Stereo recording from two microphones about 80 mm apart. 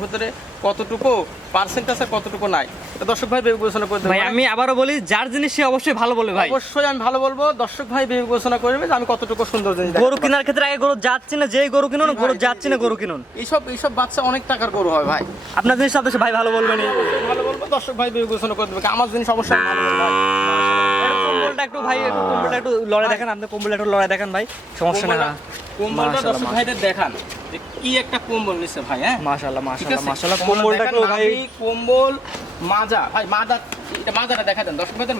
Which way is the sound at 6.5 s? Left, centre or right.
Centre.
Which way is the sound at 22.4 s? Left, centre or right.
Centre.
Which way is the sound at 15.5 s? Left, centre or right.
Centre.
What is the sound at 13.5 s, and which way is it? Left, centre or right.
Speech, left.